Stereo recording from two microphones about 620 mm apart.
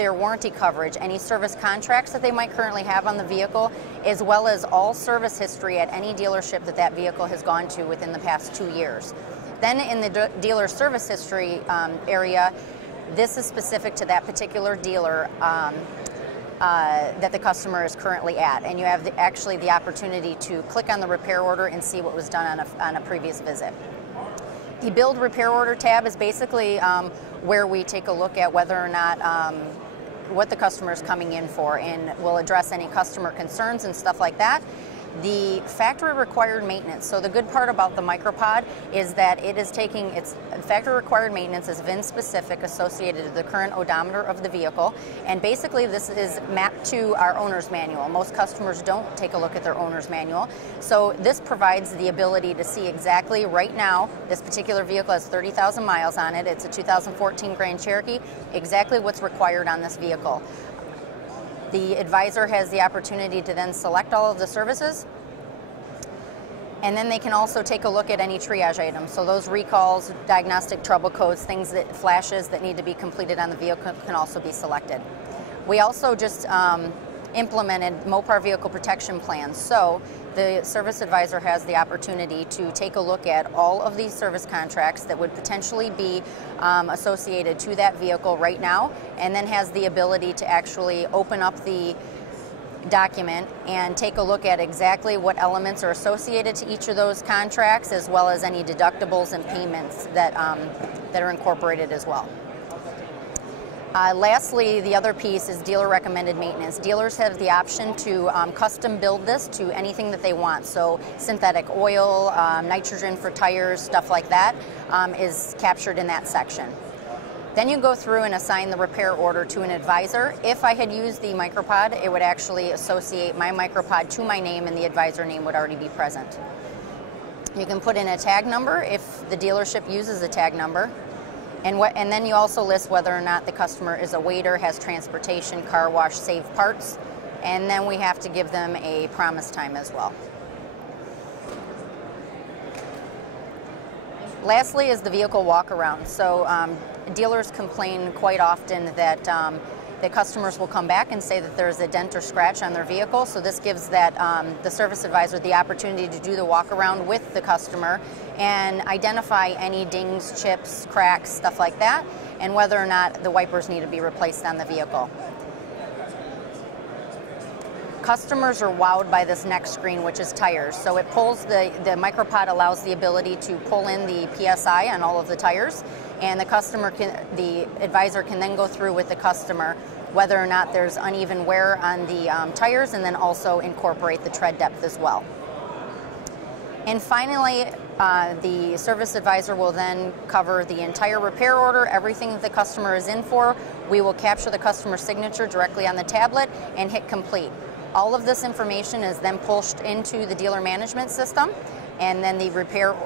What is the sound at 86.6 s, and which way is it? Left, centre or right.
A woman's voice, right.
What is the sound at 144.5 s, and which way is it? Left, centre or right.
A woman's voice, right.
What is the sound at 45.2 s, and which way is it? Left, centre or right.
A woman's voice, right.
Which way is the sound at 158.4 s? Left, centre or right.
Right.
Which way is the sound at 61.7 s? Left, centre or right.
Right.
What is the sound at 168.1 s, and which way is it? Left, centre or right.
A woman's voice, right.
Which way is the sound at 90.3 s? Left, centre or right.
Right.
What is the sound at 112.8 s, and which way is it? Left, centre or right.
A woman's voice, right.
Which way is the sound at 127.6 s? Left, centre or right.
Right.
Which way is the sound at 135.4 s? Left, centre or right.
Right.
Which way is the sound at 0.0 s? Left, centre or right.
Right.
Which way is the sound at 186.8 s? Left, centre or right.
Right.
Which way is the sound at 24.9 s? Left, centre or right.
Right.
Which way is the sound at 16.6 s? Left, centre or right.
Right.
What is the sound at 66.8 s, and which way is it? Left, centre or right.
A woman's voice, right.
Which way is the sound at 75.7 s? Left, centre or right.
Right.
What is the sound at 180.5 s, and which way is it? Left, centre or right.
A woman's voice, right.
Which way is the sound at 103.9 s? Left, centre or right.
Right.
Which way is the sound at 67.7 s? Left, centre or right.
Right.